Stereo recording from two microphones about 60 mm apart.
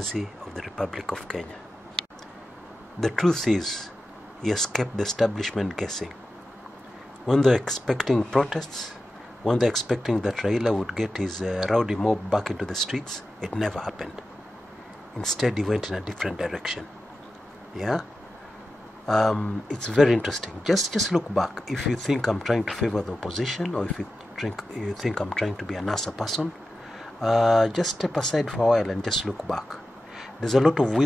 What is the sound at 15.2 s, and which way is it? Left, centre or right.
Speech, centre.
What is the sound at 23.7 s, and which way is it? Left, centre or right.
Speech, centre.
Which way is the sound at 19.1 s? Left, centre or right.
Centre.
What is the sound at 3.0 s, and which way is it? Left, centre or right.
Speech, centre.